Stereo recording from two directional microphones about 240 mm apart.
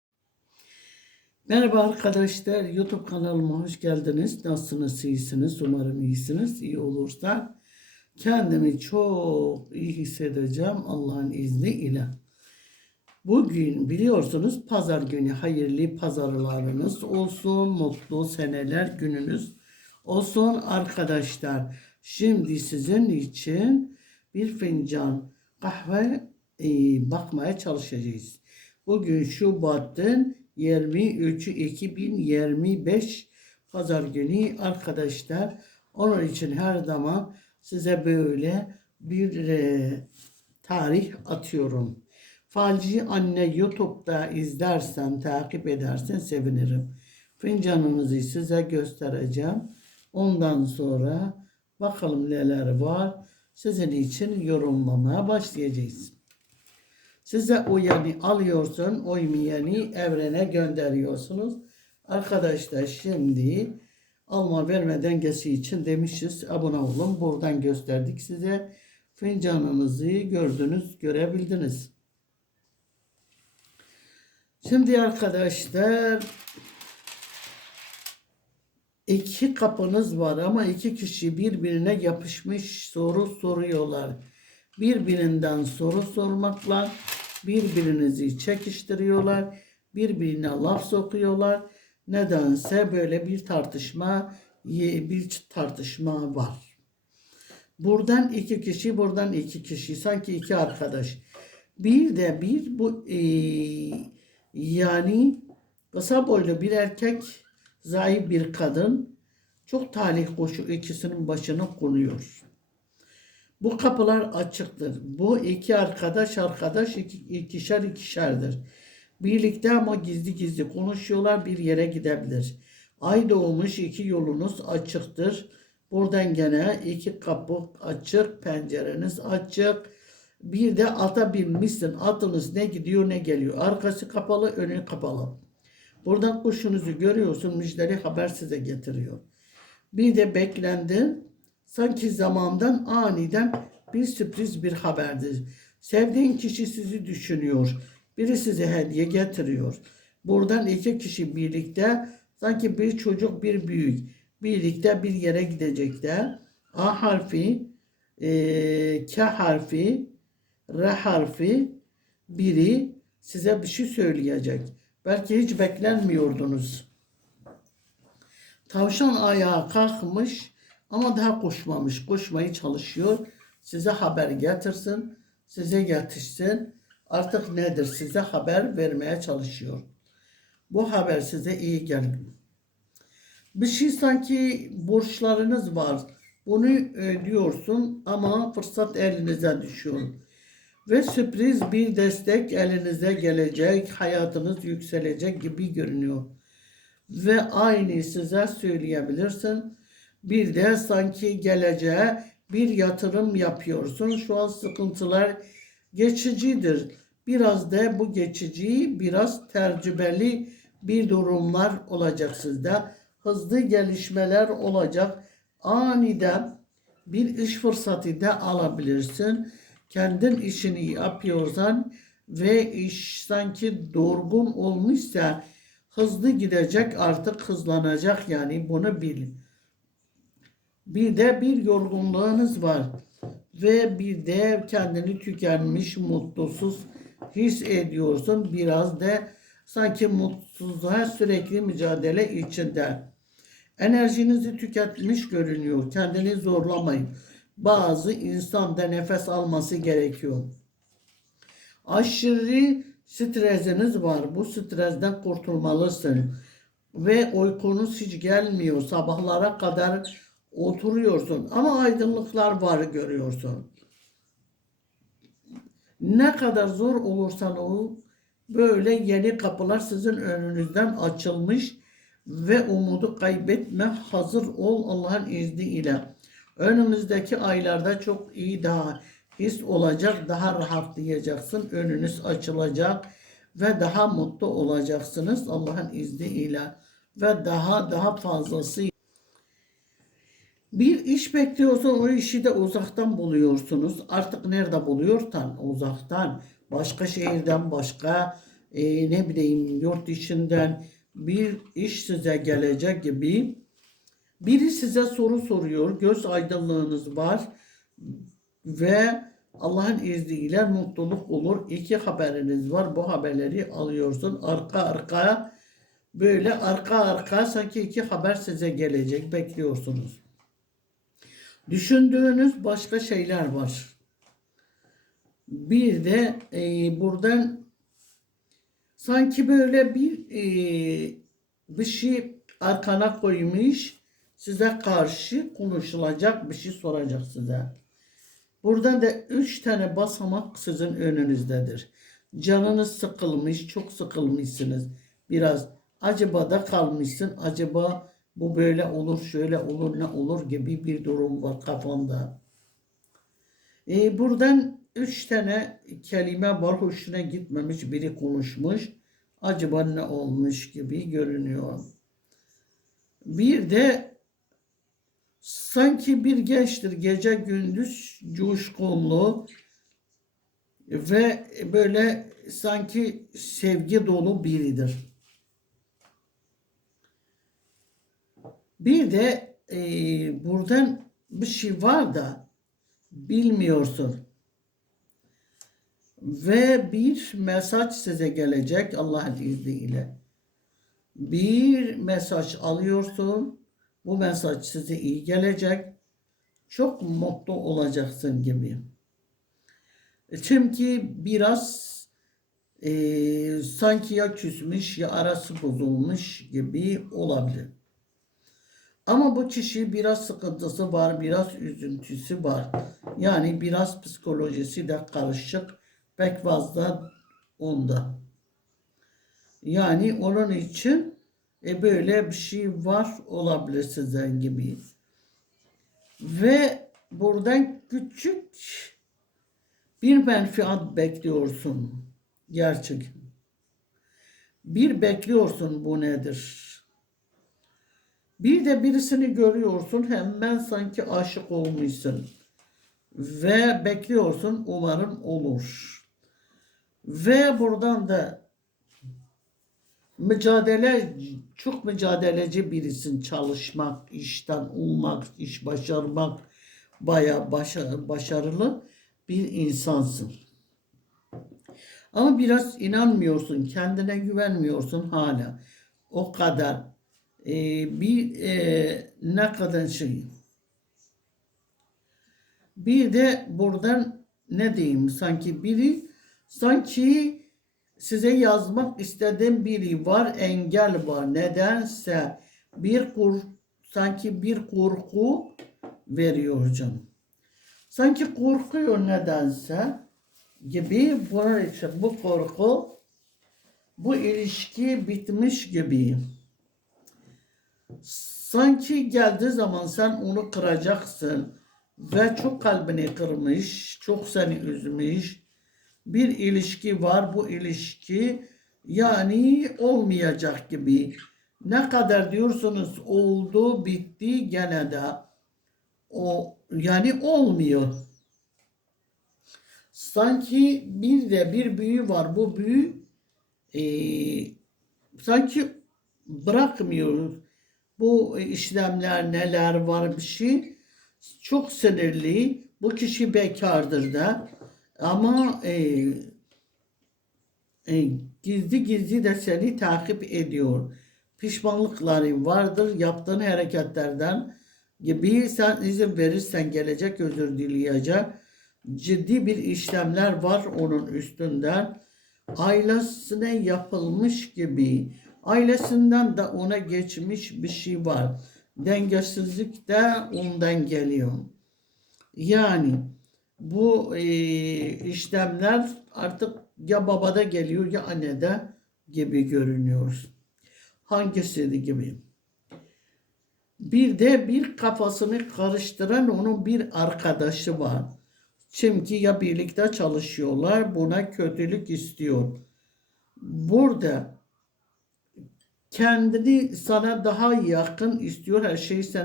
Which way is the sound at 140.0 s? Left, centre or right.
Left.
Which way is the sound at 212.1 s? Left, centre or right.
Left.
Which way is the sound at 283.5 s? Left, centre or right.
Left.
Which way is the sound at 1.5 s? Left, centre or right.
Left.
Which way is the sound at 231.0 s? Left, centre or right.
Left.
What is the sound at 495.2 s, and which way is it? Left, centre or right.
Speech, left.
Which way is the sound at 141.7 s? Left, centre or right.
Left.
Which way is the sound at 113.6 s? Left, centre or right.
Left.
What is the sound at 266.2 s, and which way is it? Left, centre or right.
Speech, left.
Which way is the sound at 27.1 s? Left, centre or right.
Left.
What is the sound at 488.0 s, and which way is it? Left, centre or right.
Speech, left.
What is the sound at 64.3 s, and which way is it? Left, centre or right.
Speech, left.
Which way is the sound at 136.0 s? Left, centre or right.
Left.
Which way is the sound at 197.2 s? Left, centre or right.
Left.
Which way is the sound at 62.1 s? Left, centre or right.
Left.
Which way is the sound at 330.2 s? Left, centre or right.
Left.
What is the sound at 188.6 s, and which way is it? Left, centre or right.
Speech, left.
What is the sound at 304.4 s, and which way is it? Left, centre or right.
Speech, left.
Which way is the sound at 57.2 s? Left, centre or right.
Left.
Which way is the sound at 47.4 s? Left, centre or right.
Left.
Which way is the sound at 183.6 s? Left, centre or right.
Left.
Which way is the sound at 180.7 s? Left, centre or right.
Left.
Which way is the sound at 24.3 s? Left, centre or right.
Left.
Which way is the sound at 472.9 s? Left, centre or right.
Left.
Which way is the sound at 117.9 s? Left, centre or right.
Left.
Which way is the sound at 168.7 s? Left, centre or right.
Left.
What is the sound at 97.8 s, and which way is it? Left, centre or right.
Speech, left.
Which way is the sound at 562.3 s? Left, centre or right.
Left.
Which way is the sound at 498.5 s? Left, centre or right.
Left.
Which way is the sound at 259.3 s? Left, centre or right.
Left.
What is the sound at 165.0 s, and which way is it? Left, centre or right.
Speech, left.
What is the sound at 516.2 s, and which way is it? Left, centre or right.
Speech, left.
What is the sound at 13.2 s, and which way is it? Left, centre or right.
Speech, left.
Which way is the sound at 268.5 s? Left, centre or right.
Left.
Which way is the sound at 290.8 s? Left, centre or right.
Left.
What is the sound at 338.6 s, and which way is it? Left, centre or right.
Speech, left.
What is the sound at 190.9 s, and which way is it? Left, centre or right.
Speech, left.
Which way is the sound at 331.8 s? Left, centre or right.
Left.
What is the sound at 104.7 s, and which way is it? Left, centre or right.
Speech, left.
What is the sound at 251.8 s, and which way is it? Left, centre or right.
Speech, left.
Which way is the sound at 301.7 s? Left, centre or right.
Left.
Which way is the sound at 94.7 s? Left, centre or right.
Left.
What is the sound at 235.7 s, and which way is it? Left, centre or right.
Speech, left.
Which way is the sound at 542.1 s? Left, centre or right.
Left.